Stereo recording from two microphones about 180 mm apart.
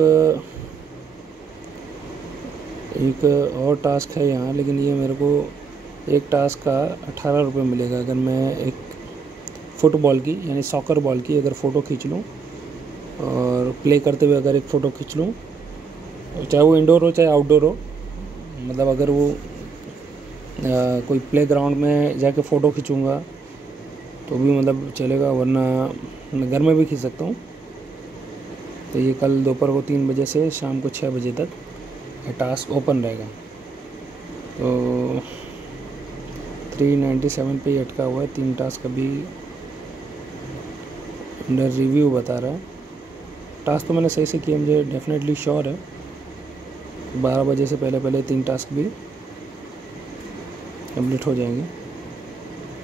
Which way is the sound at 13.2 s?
15° right (ahead or behind).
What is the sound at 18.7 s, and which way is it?
Speech, 15° right (ahead or behind).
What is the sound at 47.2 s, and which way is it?
Speech, 10° right (ahead or behind).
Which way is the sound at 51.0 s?
10° right (ahead or behind).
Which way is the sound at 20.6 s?
15° right (ahead or behind).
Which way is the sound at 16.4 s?
15° right (ahead or behind).